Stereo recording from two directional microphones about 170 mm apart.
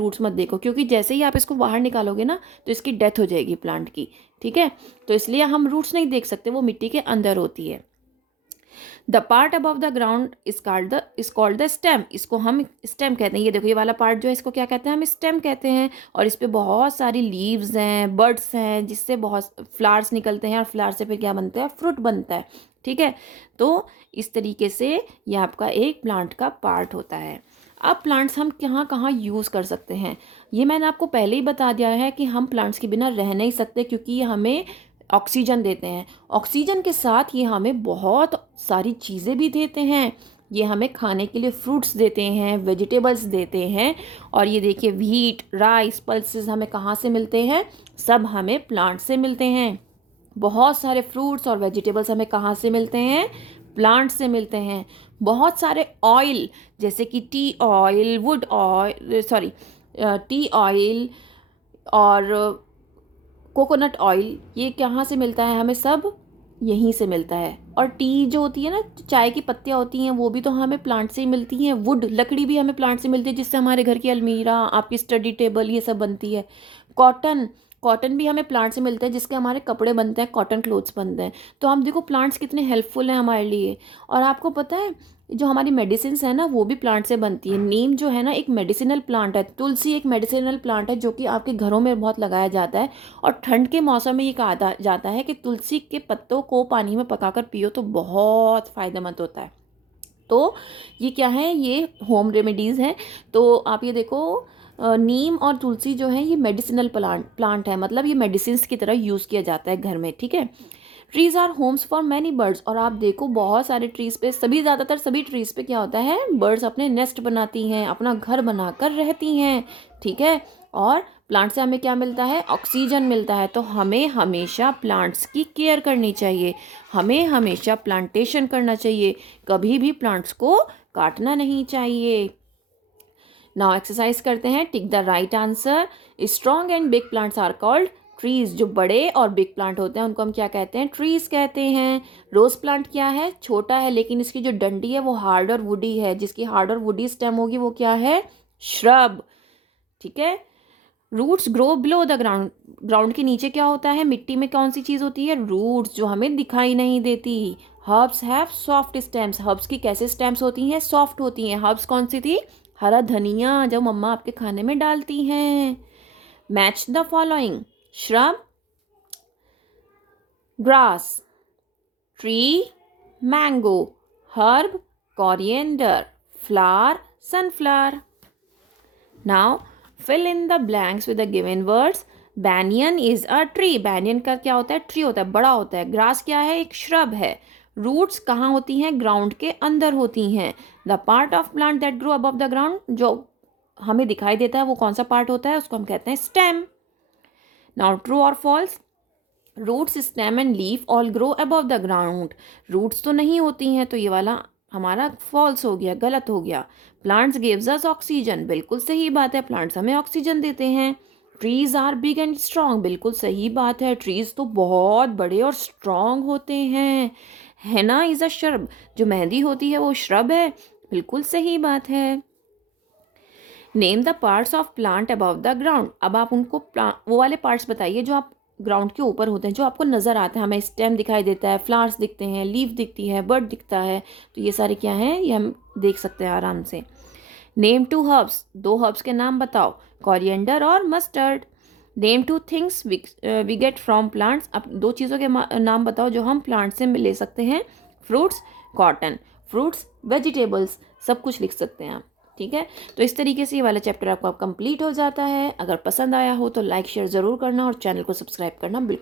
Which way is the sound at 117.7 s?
30° right (ahead or behind).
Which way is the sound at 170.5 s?
30° right (ahead or behind).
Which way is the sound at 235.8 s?
35° right (ahead or behind).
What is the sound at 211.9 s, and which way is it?
Speech, 35° right (ahead or behind).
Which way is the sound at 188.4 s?
40° right (ahead or behind).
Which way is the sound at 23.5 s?
50° right (ahead or behind).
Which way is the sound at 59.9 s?
30° right (ahead or behind).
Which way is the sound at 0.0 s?
35° right (ahead or behind).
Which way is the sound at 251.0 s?
40° right (ahead or behind).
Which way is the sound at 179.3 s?
50° right (ahead or behind).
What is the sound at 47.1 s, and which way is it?
Speech, 30° right (ahead or behind).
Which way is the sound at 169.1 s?
35° right (ahead or behind).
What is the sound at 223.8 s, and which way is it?
Speech, 50° right (ahead or behind).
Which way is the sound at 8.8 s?
50° right (ahead or behind).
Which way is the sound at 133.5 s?
30° right (ahead or behind).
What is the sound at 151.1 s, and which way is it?
Speech, 50° right (ahead or behind).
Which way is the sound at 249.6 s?
30° right (ahead or behind).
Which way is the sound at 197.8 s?
45° right (ahead or behind).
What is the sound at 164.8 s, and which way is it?
Speech, 35° right (ahead or behind).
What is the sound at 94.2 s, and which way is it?
A woman's voice, 35° right (ahead or behind).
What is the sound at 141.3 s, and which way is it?
Speech, 35° right (ahead or behind).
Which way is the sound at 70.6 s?
35° right (ahead or behind).